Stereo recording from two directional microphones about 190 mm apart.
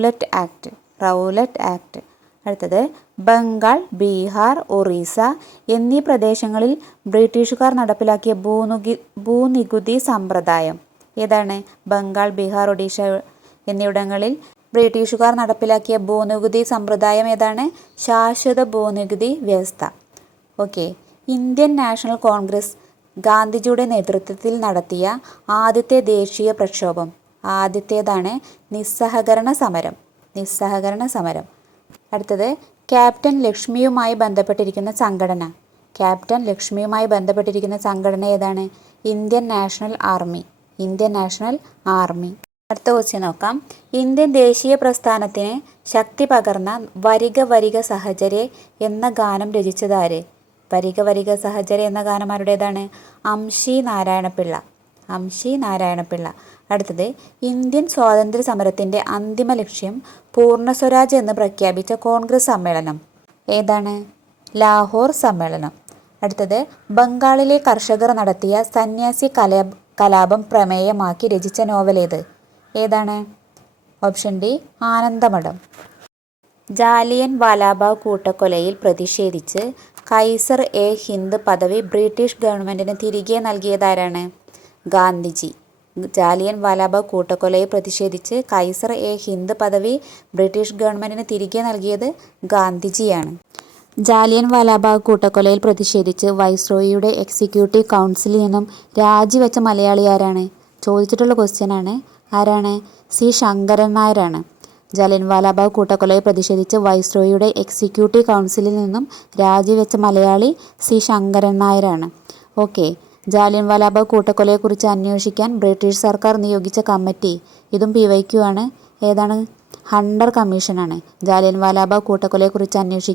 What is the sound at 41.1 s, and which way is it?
A woman's voice, 20° right (ahead or behind).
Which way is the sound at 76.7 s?
10° right (ahead or behind).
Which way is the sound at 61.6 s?
15° right (ahead or behind).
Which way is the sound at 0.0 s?
15° right (ahead or behind).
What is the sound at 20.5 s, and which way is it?
A woman's voice, 15° right (ahead or behind).